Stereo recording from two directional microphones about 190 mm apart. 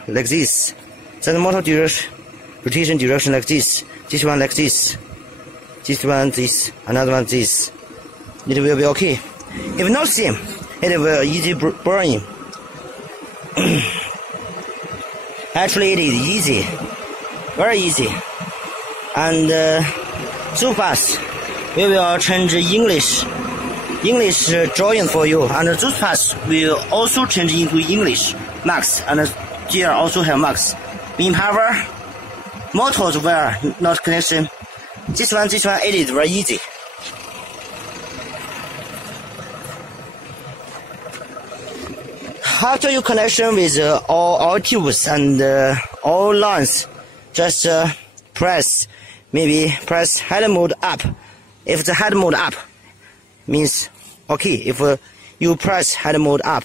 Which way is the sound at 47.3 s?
25° right (ahead or behind).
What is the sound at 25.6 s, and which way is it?
Speech, 15° right (ahead or behind).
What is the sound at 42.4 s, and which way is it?
Speech, 20° right (ahead or behind).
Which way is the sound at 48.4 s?
15° right (ahead or behind).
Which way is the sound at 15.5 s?
10° right (ahead or behind).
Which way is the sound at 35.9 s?
Centre (ahead or behind).